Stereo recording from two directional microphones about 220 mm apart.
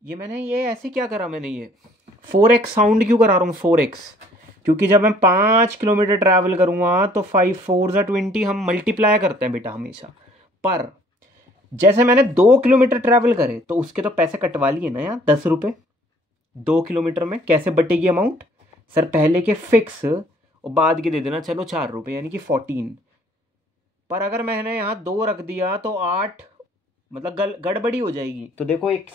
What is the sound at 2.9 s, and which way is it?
Speech, 40° right (ahead or behind).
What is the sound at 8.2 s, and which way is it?
Speech, centre (ahead or behind).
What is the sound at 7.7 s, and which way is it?
Speech, 20° right (ahead or behind).